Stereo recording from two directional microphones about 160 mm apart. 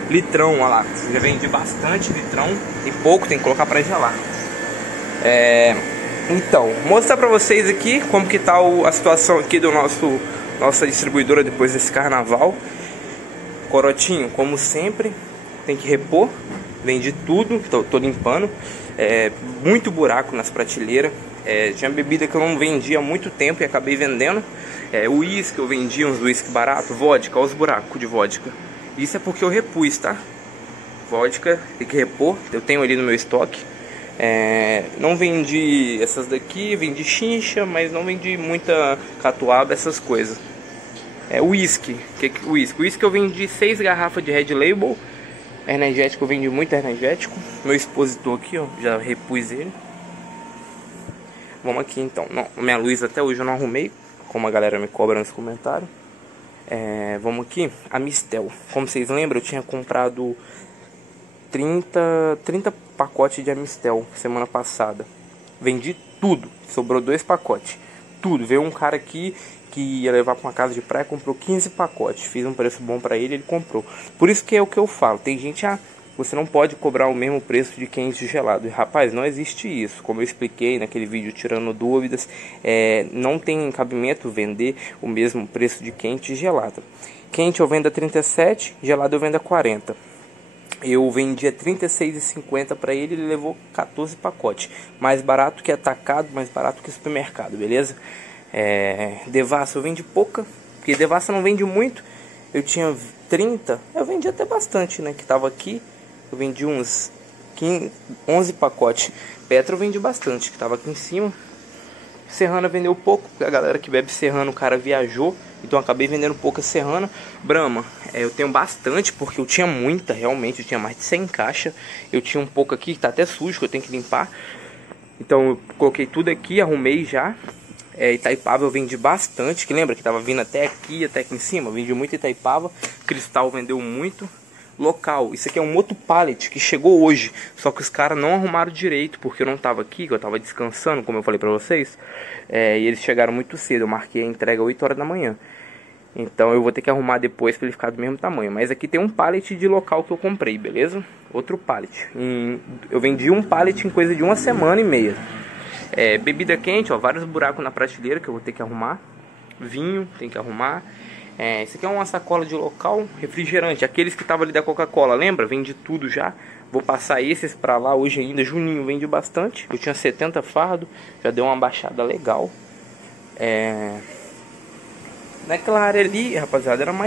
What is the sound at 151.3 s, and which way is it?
Speech, 10° left (ahead or behind).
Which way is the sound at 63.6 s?
15° left (ahead or behind).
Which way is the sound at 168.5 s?
5° left (ahead or behind).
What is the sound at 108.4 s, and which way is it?
Speech, 30° right (ahead or behind).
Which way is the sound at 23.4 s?
10° right (ahead or behind).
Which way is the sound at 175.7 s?
20° left (ahead or behind).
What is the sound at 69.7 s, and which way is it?
Speech, 5° right (ahead or behind).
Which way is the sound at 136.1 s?
25° right (ahead or behind).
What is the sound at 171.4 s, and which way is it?
Speech, 20° right (ahead or behind).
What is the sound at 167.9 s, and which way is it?
A man's voice, 45° left (ahead or behind).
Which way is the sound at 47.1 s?
5° right (ahead or behind).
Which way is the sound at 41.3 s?
10° left (ahead or behind).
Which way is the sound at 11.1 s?
5° right (ahead or behind).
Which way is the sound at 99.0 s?
Centre (ahead or behind).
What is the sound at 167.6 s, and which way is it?
Speech, 25° left (ahead or behind).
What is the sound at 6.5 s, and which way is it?
Speech, 20° left (ahead or behind).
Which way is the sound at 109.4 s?
10° right (ahead or behind).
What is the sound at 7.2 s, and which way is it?
Speech, 5° left (ahead or behind).